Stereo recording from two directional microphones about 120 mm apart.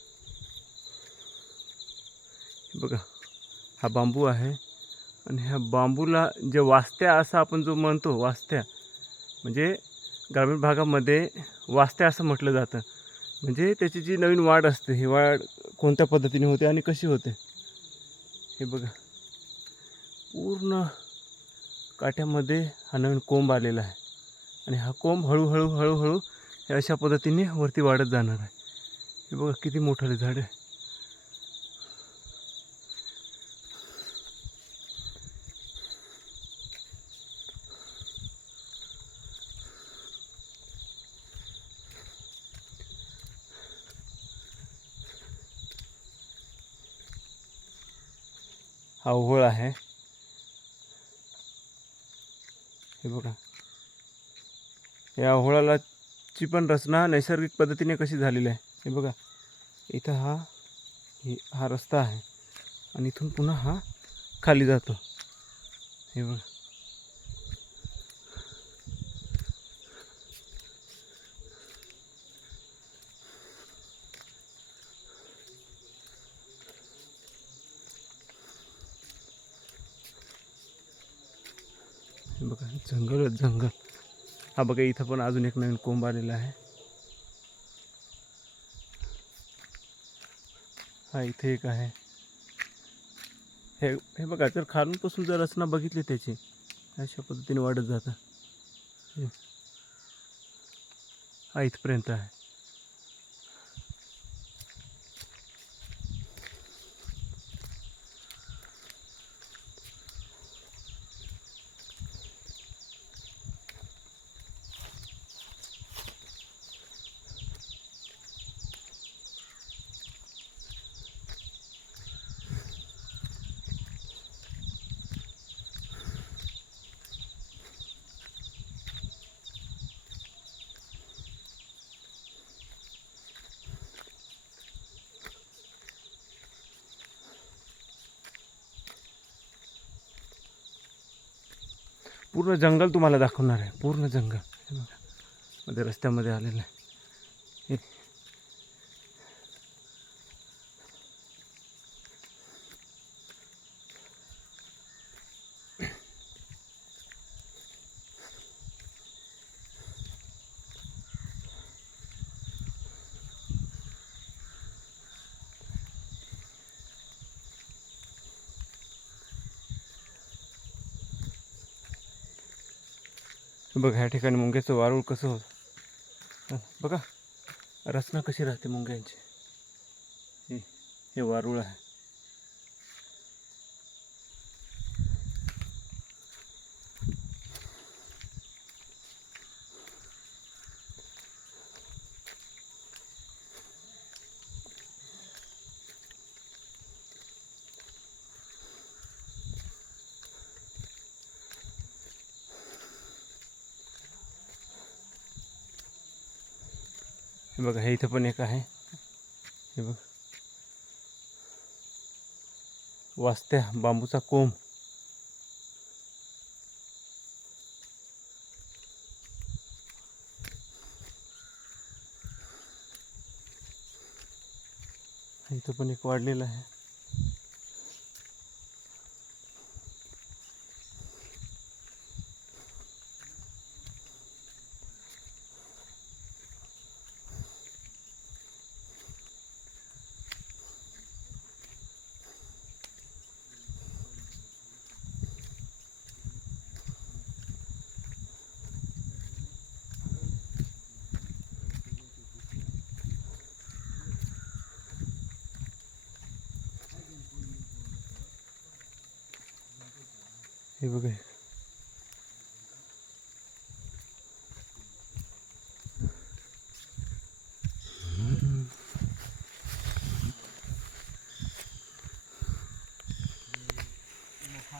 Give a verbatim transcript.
बघा हा बांबू आहे आणि ह्या बांबूला जे वास्त्या असं आपण जो म्हणतो, वास्त्या म्हणजे ग्रामीण भागामध्ये वास्त्या असं म्हटलं जातं. म्हणजे त्याची जी नवीन वाढ असते, ही वाढ कोणत्या पद्धतीने होते आणि कशी होते हे बघा. पूर्ण काठ्यामध्ये हा नवीन कोंब आलेला आहे आणि हा कोंब हळूहळू हळूहळू हे अशा पद्धतीने वरती वाढत जाणार आहे. हे बघा किती मोठं झाड आहे. हा ओहळ आहे, हे बघा. या ओहळाची पण रचना नैसर्गिक पद्धतीने कशी झालेली आहे हे बघा. इथं हा हा रस्ता आहे आणि इथून पुन्हा हा खाली जातो, हे बघा. बघा जंगलच जंगल. हा बघा इथं पण अजून एक नवीन कोंब आलेला आहे. हा इथे एक आहे. हे हे बघा जर खालूनपासून जर रचना बघितली त्याची, अशा पद्धतीने वाढत जातं. हा इथपर्यंत आहे. पूर्ण जंगल तुम्हाला दाखवणार आहे, पूर्ण जंगल हे बघा मध्ये रस्त्यामध्ये आलेलं आहे. बघा ह्या ठिकाणी मुंग्याचं वारूळ कसं होतं बघा. रचना कशी राहते मुंग्यांची. हे हे वारूळ आहे. बघा हे इथं पण एक आहे. हे बघा वास्त्या बांबूचा कोंब. इथं पण एक वाढलेला आहे. हे बघा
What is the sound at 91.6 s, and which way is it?
Speech, 15° left (ahead or behind).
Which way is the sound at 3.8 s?
10° left (ahead or behind).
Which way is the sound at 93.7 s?
25° left (ahead or behind).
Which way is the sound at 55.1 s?
30° left (ahead or behind).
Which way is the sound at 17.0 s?
35° left (ahead or behind).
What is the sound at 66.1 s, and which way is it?
Speech, 10° left (ahead or behind).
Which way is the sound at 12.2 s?
5° right (ahead or behind).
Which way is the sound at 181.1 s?
35° left (ahead or behind).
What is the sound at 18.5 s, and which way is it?
Speech, 20° left (ahead or behind).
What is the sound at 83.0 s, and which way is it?
Speech, 5° left (ahead or behind).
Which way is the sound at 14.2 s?
5° left (ahead or behind).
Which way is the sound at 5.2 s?
5° left (ahead or behind).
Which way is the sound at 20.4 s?
30° left (ahead or behind).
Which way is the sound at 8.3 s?
20° right (ahead or behind).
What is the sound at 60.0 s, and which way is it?
Speech, 20° left (ahead or behind).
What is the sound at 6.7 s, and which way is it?
Speech, 15° right (ahead or behind).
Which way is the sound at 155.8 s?
20° left (ahead or behind).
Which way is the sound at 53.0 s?
30° left (ahead or behind).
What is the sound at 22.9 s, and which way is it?
Speech, 30° left (ahead or behind).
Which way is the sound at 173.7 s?
20° left (ahead or behind).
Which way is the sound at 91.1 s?
10° left (ahead or behind).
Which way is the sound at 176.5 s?
15° left (ahead or behind).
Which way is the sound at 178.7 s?
25° left (ahead or behind).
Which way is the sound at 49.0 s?
20° left (ahead or behind).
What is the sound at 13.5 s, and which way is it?
Cricket, 5° right (ahead or behind).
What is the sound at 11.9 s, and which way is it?
Speech, 20° right (ahead or behind).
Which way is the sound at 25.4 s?
15° left (ahead or behind).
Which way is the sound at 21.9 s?
30° left (ahead or behind).